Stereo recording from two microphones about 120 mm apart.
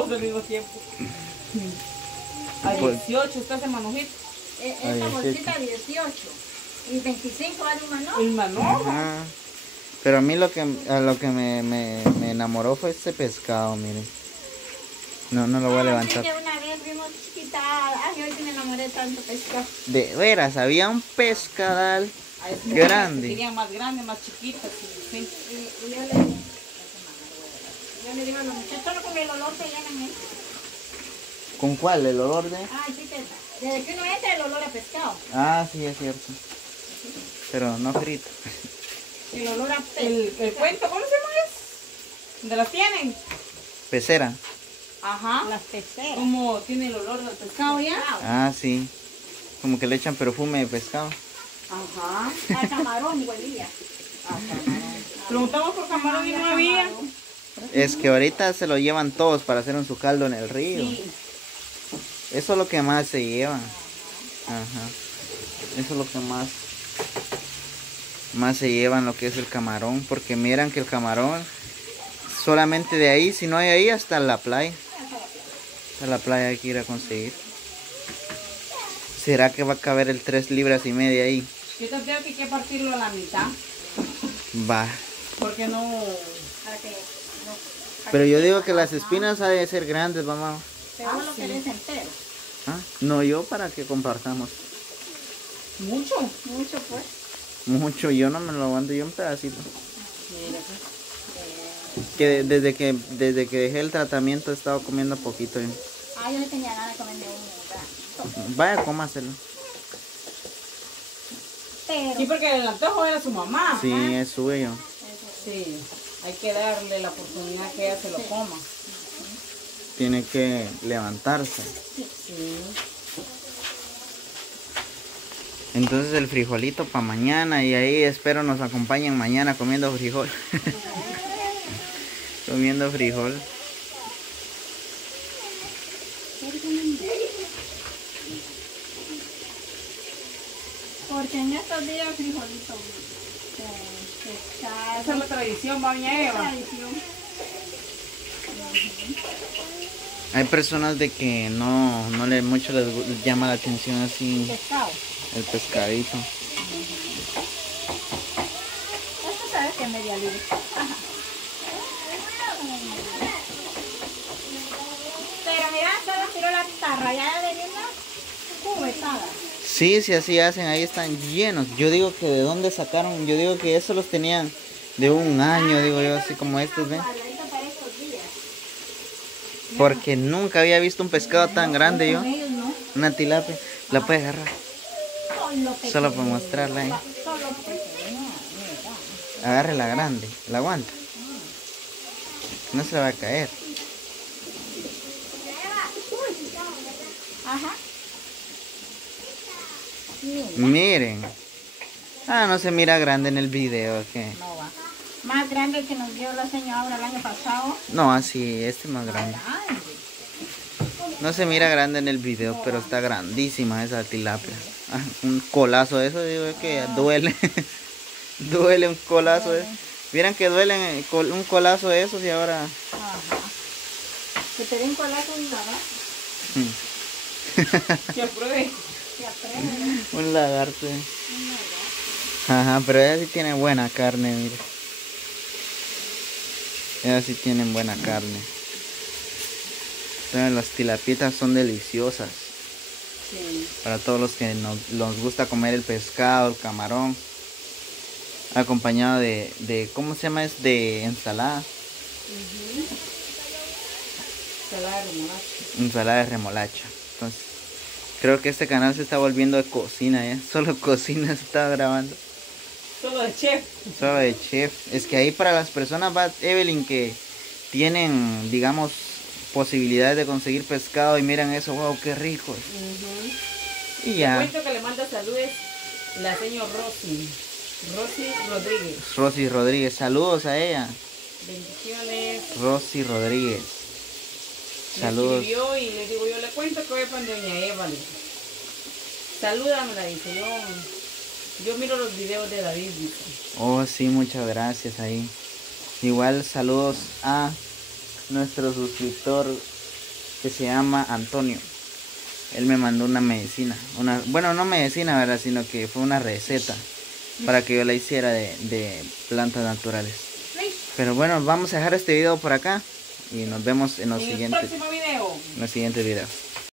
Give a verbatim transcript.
Al mismo tiempo. A dieciocho, ¿usted hace manojito? Esta bolsita dieciocho. Y veinticinco vale un manojo. El manojo. Ajá. Pero a mí lo que, a lo que me, me, me enamoró fue este pescado, miren. No, no lo voy a levantar. Ah, sí, una vez vimos chiquita. Ay, hoy me enamoré de tanto pescado. De veras, había un pescadal Ay, grande. Querían más grandes, más chiquitas. Sí. Y, y ya, le, ya le digo a los muchachos, solo con el olor se llenan ahí. ¿Con cuál? ¿El olor de? Ah, sí, desde que uno entra el olor a pescado. Ah, sí, es cierto. ¿Sí? Pero no frito. El olor a pescado. El, el cuento, ¿cómo se llama eso? ¿Dónde las tienen? Pecera. Ajá. Las peceras. ¿Cómo tiene el olor del pescado ya? Ah, sí. Como que le echan perfume de pescado. Ajá. A camarón huelía. A camarón. Preguntamos por camarón y no había. Es que ahorita se lo llevan todos para hacer un su caldo en el río. Sí. Eso es lo que más se lleva. Ajá. Eso es lo que más más se llevan, lo que es el camarón. Porque miran que el camarón solamente de ahí, si no hay ahí, hasta la playa. Hasta la playa hay que ir a conseguir. ¿Será que va a caber el tres libras y media ahí? Yo te creo que hay que partirlo a la mitad. Va. Porque no... no Pero yo digo que las espinas han de ser grandes, mamá. Pero ah, lo sí. querés entero. ¿Ah? No, yo para que compartamos. ¿Mucho? Mucho, pues. Mucho, yo no me lo aguanto, yo un pedacito. Mira, pues. Que desde que desde que dejé el tratamiento he estado comiendo poquito. ¿eh? Ah, yo no tenía nada de comerme uno. Vaya, cómaselo. Pero... Sí, porque el antojo era su mamá. Sí, ¿eh? Es suyo. Sí, hay que darle la oportunidad que ella se lo sí. coma. Tiene que levantarse. Sí. Entonces el frijolito para mañana y ahí espero nos acompañen mañana comiendo frijol. Comiendo frijol. Porque en estos días frijolito. Esa es la tradición, doña Eva. Tradición. Hay personas de que no, no le mucho les llama la atención así pescado. El pescadito. Esto sabes que es media libre. Ajá. Pero mira, solo tiró la tarra ya de Sí, sí, así hacen, ahí están llenos. Yo digo que de dónde sacaron, yo digo que eso los tenían de un año, digo yo, así como estos, ¿ven? Porque nunca había visto un pescado tan grande yo. Una tilapia. La puedes agarrar. Solo para mostrarla ahí. Agarre la grande, la aguanta. No se la va a caer. Ajá. Miren. Ah, no se mira grande en el video, ¿qué? No va. Más grande que nos dio la señora el año pasado. No, así, este más grande. No se mira grande en el video, pero está grandísima esa tilapia. Ah, un colazo de eso, digo que duele. Duele un colazo de eso. Vieran que duele un colazo de esos y ahora... Ajá. Que te den un colazo y nada. Que apruebe. Un lagarto. Ajá, pero ella sí tiene buena carne, mire. Ellas sí tienen buena carne. Entonces, las tilapitas son deliciosas. Sí. Para todos los que nos, nos gusta comer el pescado, el camarón. Acompañado de, de ¿cómo se llama? Es de ensalada. Uh-huh. Ensalada de remolacha. Ensalada de remolacha. Entonces, creo que este canal se está volviendo de cocina, ¿eh? Solo cocina se está grabando. Solo de chef. Solo de chef. Es que ahí para las personas, va Evelyn, que tienen, digamos, posibilidades de conseguir pescado y miran eso, wow, qué rico. Uh-huh. Y ya. Te cuento que le manda saludos la señora Rosy. Rosy Rodríguez. Rosy Rodríguez, saludos a ella. Bendiciones. Rosy Rodríguez. Saludos. Me escribió y le digo, yo le cuento que voy para doña Eva. Salúdamela, dice yo. Yo miro los videos de David. Dice. Oh, sí, muchas gracias ahí. Igual saludos a nuestro suscriptor que se llama Antonio. Él me mandó una medicina. Una, bueno, no medicina, ¿verdad? Sino que fue una receta para que yo la hiciera de, de plantas naturales. Pero bueno, vamos a dejar este video por acá. Y nos vemos en los, siguientes, en los siguientes videos.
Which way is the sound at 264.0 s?
15° left (ahead or behind).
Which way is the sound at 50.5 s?
25° left (ahead or behind).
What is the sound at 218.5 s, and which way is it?
Speech, 5° left (ahead or behind).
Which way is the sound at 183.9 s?
Centre (ahead or behind).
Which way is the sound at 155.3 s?
20° left (ahead or behind).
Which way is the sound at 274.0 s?
15° left (ahead or behind).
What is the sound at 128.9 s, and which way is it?
Speech, 15° left (ahead or behind).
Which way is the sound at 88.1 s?
Centre (ahead or behind).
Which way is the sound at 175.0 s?
30° left (ahead or behind).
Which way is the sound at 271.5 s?
15° left (ahead or behind).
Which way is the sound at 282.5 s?
10° left (ahead or behind).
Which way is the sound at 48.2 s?
15° left (ahead or behind).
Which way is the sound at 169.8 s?
35° left (ahead or behind).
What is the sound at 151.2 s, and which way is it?
Speech, 60° left (ahead or behind).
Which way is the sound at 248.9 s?
5° left (ahead or behind).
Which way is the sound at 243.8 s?
10° left (ahead or behind).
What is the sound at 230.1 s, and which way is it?
Speech, 30° left (ahead or behind).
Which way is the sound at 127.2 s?
15° left (ahead or behind).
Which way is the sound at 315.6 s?
5° left (ahead or behind).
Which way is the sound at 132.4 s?
15° left (ahead or behind).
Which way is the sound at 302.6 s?
10° left (ahead or behind).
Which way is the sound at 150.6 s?
35° left (ahead or behind).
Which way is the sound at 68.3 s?
5° left (ahead or behind).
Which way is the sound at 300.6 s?
20° left (ahead or behind).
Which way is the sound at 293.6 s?
15° left (ahead or behind).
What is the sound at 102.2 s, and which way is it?
Speech, 5° right (ahead or behind).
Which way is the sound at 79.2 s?
20° left (ahead or behind).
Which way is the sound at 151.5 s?
35° left (ahead or behind).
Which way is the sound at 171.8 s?
50° left (ahead or behind).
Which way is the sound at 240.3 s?
15° left (ahead or behind).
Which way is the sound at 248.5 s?
5° right (ahead or behind).